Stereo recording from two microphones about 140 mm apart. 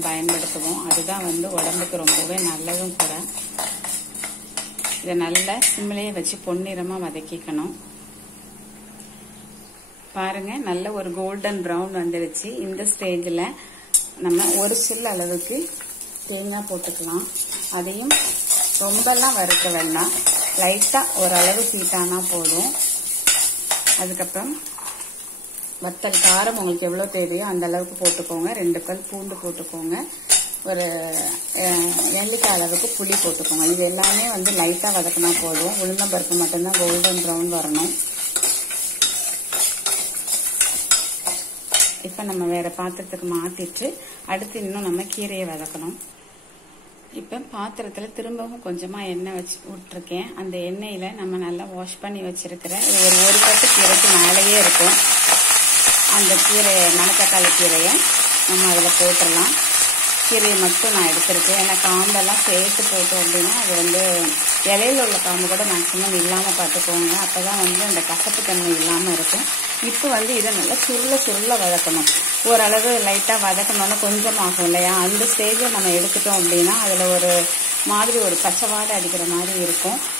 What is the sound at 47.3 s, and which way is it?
Speech, 5° right (ahead or behind).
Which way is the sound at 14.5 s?
20° right (ahead or behind).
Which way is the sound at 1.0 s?
10° right (ahead or behind).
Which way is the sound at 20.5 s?
20° right (ahead or behind).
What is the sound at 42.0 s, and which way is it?
Speech, 15° right (ahead or behind).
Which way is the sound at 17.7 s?
30° right (ahead or behind).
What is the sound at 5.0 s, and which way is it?
Cutlery, 5° right (ahead or behind).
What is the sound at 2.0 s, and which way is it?
Speech, 10° right (ahead or behind).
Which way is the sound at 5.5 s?
10° right (ahead or behind).